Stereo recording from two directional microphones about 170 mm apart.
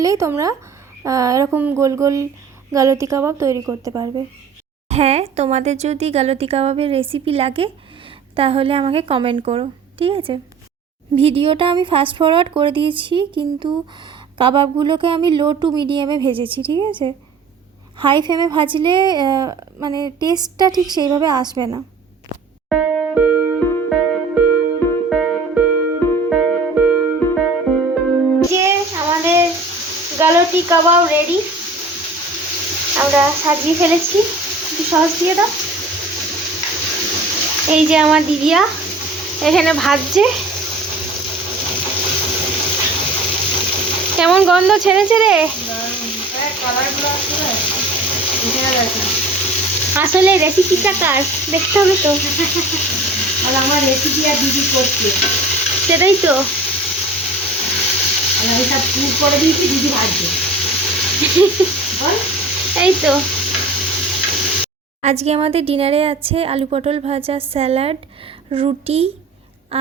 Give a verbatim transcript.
তোমরা এরকম গোল গোল গালতি কাবাব তৈরি করতে পারবে। হ্যাঁ, তোমাদের যদি গালতি কাবাবের রেসিপি লাগে তাহলে আমাকে কমেন্ট করো, ঠিক আছে। ভিডিওটা আমি ফাস্ট ফরওয়ার্ড করে দিয়েছি, কিন্তু কাবাবগুলোকে আমি লো টু মিডিয়ামে ভেজেছি, ঠিক আছে। হাই ফ্লেমে ভাজলে মানে টেস্টটা ঠিক সেইভাবে আসবে না। যে আমাদের গালতি কাবাব রেডি, আমরা সাজিয়ে ফেলেছি। একটু সস দিয়ে দাও। এই যে আমার দিদিয়া এখানে ভাজছে, কেমন গন্ধ ছেড়েছে রে। আসলে রেসিপিটা কার দেখতে হবে তো, আর আমার রেসিপি আর দিদি করছে, সেটাই তো। আমি সব পুর করে দিয়েছি, দিদি ভাজছে। এই তো আজকে আমাদের ডিনারে আছে আলু পটল ভাজা, স্যালাড, রুটি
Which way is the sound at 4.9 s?
40° right (ahead or behind).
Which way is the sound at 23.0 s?
Centre (ahead or behind).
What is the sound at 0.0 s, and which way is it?
A woman's voice, 20° right (ahead or behind).